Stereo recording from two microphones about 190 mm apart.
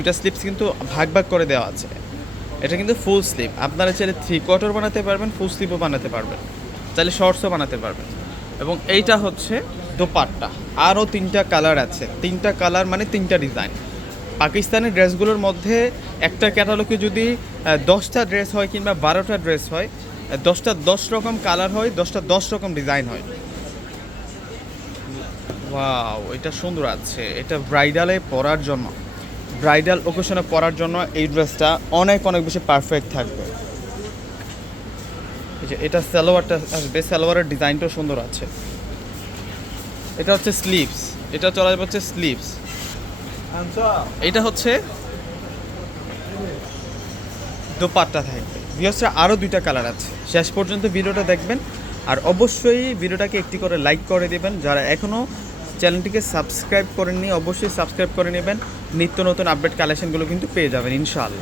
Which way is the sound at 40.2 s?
10° right (ahead or behind).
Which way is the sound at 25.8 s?
Centre (ahead or behind).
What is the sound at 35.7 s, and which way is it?
Speech, 5° right (ahead or behind).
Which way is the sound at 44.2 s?
Centre (ahead or behind).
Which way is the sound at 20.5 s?
5° right (ahead or behind).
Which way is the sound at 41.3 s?
Centre (ahead or behind).